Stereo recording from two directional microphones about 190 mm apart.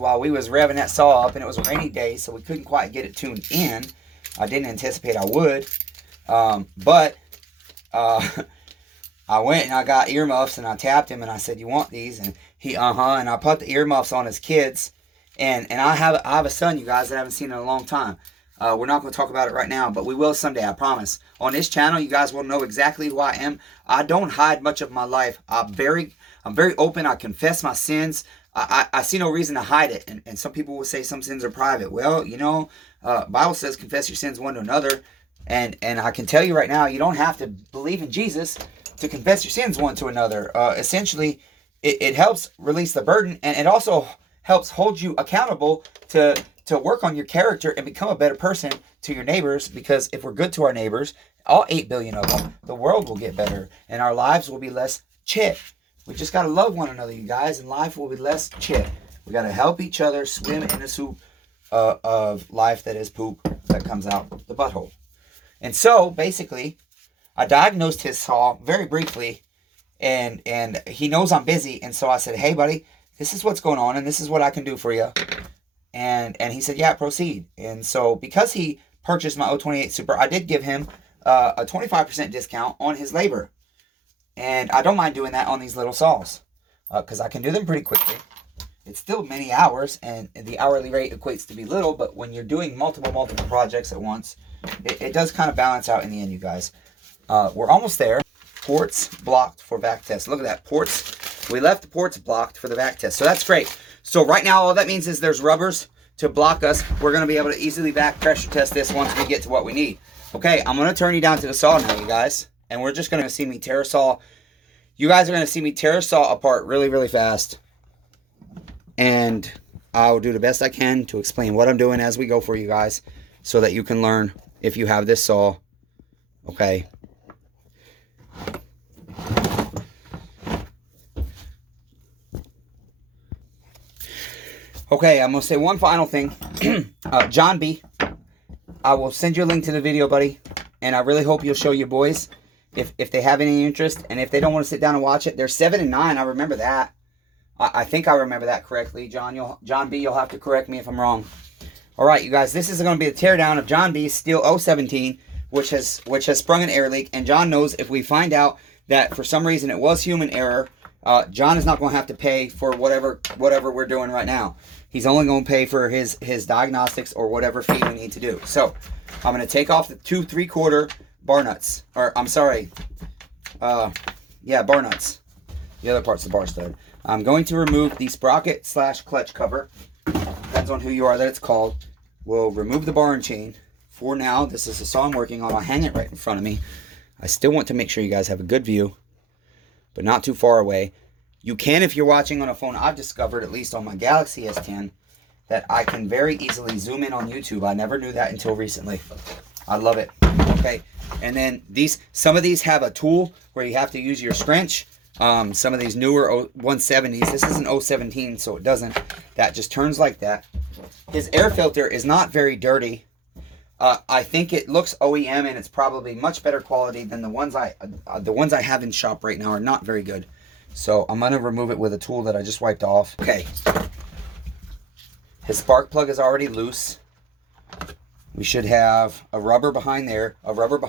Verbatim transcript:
While we was revving that saw up, and it was a rainy day, so we couldn't quite get it tuned in. I didn't anticipate I would. Um, but uh, I went and I got earmuffs, and I tapped him, and I said, you want these? And he, uh-huh. And I put the earmuffs on his kids. And and I have, I have a son, you guys, that I haven't seen in a long time. Uh, we're not going to talk about it right now, but we will someday, I promise. On this channel, you guys will know exactly who I am. I don't hide much of my life. I'm very, I'm very open. I confess my sins. I, I, I see no reason to hide it. And, and some people will say some sins are private. Well, you know, uh, Bible says confess your sins one to another. And, and I can tell you right now, you don't have to believe in Jesus to confess your sins one to another. Uh, essentially, it, it helps release the burden. And it also helps hold you accountable to, to work on your character and become a better person to your neighbors. Because if we're good to our neighbors, all eight billion of them, the world will get better. And our lives will be less chit. We just got to love one another, you guys, and life will be less chit. We got to help each other swim in the soup uh, of life that is poop that comes out the butthole. And so, basically, I diagnosed his saw very briefly, and and he knows I'm busy, and so I said, hey, buddy, this is what's going on, and this is what I can do for you. And and he said, yeah, proceed. And so, because he purchased my oh twenty-eight Super, I did give him uh, a twenty-five percent discount on his labor. And I don't mind doing that on these little saws because uh, I can do them pretty quickly. It's still many hours, and the hourly rate equates to be little, but when you're doing multiple, multiple projects at once, it, it does kind of balance out in the end, you guys. Uh, we're almost there. Ports blocked for vac test. Look at that. Ports. We left the ports blocked for the vac test, so that's great. So right now, all that means is there's rubbers to block us. We're going to be able to easily vac pressure test this once we get to what we need. Okay, I'm going to turn you down to the saw now, you guys. And we're just going to see me tear a saw. You guys are going to see me tear a saw apart really, really fast. And I'll do the best I can to explain what I'm doing as we go for you guys. So that you can learn if you have this saw. Okay. Okay, I'm going to say one final thing. uh, John B. I will send you a link to the video, buddy. And I really hope you'll show your boys. If, if they have any interest, and if they don't want to sit down and watch it, they're seven and nine. I remember that. I, I think I remember that correctly. John, you'll, John B, you'll have to correct me if I'm wrong. All right, you guys, this is going to be a teardown of John B's Stihl oh seventeen, which has which has sprung an air leak. And John knows if we find out that for some reason it was human error, uh, John is not going to have to pay for whatever whatever we're doing right now. He's only going to pay for his his diagnostics or whatever fee we need to do. So I'm going to take off the two three quarter. Bar nuts, or I'm sorry, uh, yeah, bar nuts. The other part's the bar stud. I'm going to remove the sprocket slash clutch cover. Depends on who you are that it's called. We'll remove the bar and chain. For now, this is the saw I'm working on. I'll hang it right in front of me. I still want to make sure you guys have a good view, but not too far away. You can, if you're watching on a phone, I've discovered, at least on my Galaxy S ten, that I can very easily zoom in on YouTube. I never knew that until recently. I love it. Okay. And then these, some of these have a tool where you have to use your scrunch. Um, some of these newer one seventies, this is an oh seventeen, so it doesn't. That just turns like that. His air filter is not very dirty. Uh, I think it looks O E M, and it's probably much better quality than the ones I, uh, the ones I have in shop right now are not very good. So I'm going to remove it with a tool that I just wiped off. Okay. His spark plug is already loose. We should have a rubber behind there, a rubber behind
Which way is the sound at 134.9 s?
40° right (ahead or behind).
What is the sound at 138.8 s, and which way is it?
Speech, 15° right (ahead or behind).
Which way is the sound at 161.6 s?
30° right (ahead or behind).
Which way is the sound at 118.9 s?
30° left (ahead or behind).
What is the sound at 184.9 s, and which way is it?
Speech, 25° right (ahead or behind).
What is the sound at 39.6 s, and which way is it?
Speech, 10° right (ahead or behind).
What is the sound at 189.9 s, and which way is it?
Speech, 30° right (ahead or behind).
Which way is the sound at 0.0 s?
5° right (ahead or behind).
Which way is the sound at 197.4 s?
15° right (ahead or behind).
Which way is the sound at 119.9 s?
35° right (ahead or behind).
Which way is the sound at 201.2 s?
40° right (ahead or behind).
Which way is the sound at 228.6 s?
50° right (ahead or behind).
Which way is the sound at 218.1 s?
35° right (ahead or behind).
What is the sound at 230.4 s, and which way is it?
Speech, 25° right (ahead or behind).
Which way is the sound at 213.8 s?
25° right (ahead or behind).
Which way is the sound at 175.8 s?
25° right (ahead or behind).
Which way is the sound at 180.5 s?
20° right (ahead or behind).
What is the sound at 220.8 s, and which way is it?
Speech, 30° right (ahead or behind).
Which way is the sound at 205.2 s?
45° right (ahead or behind).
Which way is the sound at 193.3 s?
25° right (ahead or behind).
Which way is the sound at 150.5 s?
15° right (ahead or behind).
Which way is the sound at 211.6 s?
35° right (ahead or behind).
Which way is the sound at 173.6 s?
20° right (ahead or behind).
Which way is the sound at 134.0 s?
50° right (ahead or behind).